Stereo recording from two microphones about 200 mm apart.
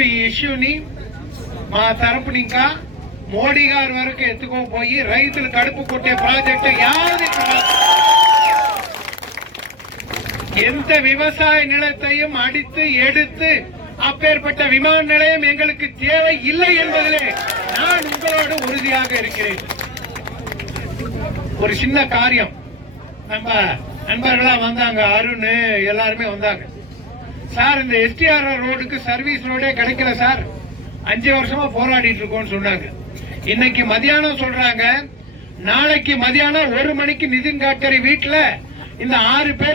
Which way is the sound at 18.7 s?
65° right (ahead or behind).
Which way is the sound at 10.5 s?
65° right (ahead or behind).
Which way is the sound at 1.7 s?
65° right (ahead or behind).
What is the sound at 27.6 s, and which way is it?
A man's voice, 70° right (ahead or behind).